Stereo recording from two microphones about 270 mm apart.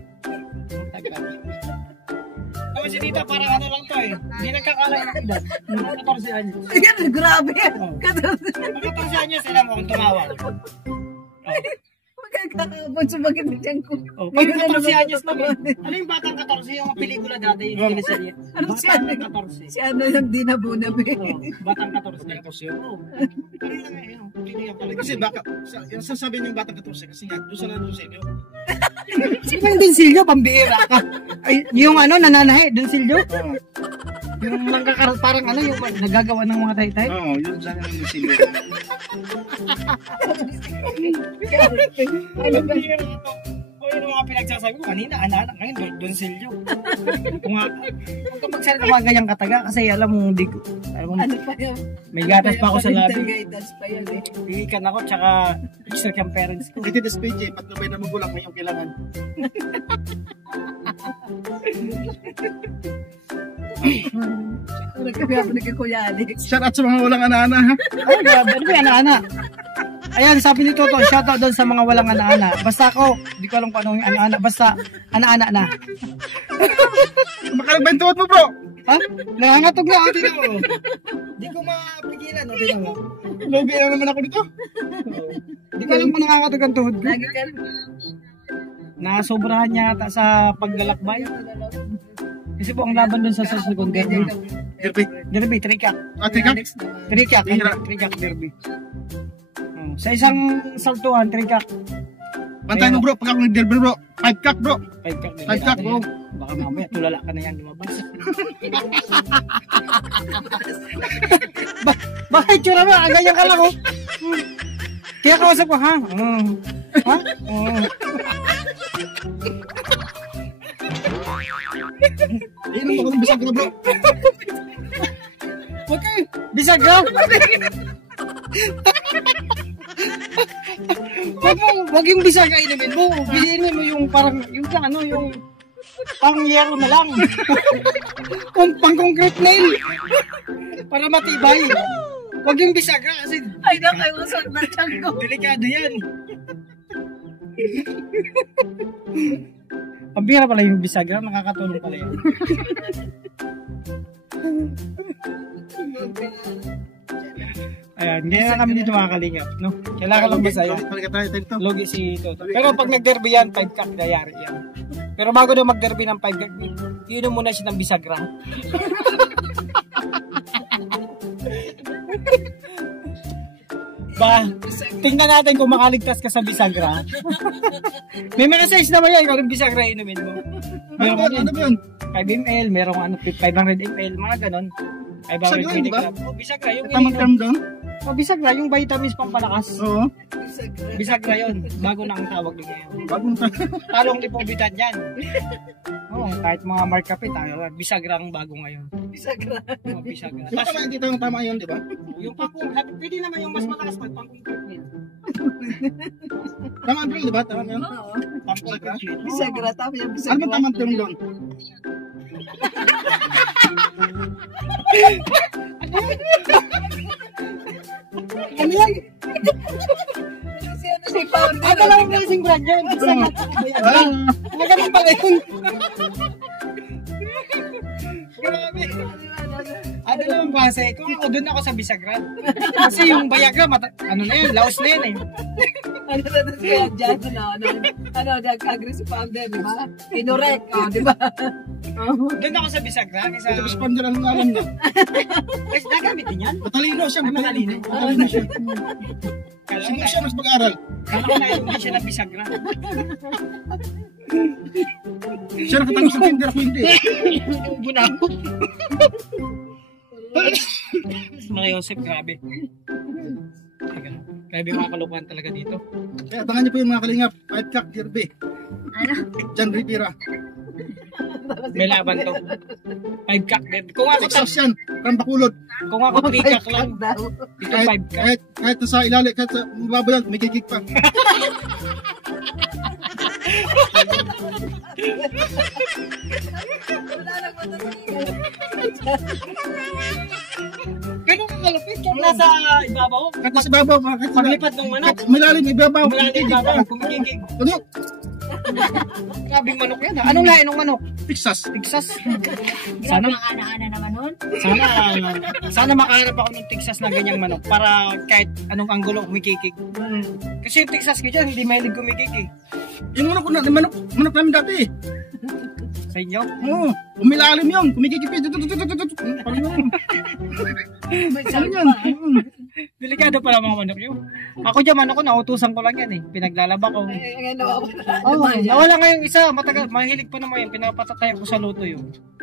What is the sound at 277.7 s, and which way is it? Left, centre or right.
Speech, centre.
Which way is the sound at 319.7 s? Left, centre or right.
Centre.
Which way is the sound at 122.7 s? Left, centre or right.
Right.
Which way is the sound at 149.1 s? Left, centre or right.
Centre.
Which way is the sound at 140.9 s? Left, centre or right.
Centre.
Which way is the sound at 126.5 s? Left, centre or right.
Centre.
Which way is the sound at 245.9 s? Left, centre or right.
Right.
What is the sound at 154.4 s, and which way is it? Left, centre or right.
Music, centre.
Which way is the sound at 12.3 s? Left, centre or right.
Centre.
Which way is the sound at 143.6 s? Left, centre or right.
Centre.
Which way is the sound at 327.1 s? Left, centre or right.
Left.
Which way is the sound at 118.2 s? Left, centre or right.
Centre.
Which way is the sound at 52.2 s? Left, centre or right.
Centre.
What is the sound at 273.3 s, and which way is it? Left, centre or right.
Speech, centre.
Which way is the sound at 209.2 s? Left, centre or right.
Centre.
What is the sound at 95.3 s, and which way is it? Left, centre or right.
A woman's voice, centre.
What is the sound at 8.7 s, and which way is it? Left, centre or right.
Speech, right.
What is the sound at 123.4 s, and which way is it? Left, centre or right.
Music, centre.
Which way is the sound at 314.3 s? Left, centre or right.
Centre.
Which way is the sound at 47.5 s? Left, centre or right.
Centre.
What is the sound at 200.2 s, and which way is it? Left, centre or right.
Speech, right.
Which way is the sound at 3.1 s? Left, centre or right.
Right.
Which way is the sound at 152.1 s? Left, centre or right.
Centre.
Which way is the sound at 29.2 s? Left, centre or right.
Right.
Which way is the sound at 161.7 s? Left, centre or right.
Centre.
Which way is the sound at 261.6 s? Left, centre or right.
Right.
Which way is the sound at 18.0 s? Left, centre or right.
Centre.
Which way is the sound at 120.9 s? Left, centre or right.
Centre.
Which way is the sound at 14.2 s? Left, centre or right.
Right.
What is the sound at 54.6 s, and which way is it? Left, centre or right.
Speech, centre.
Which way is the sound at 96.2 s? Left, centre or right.
Centre.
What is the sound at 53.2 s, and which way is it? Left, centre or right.
Music, left.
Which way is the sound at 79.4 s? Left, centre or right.
Centre.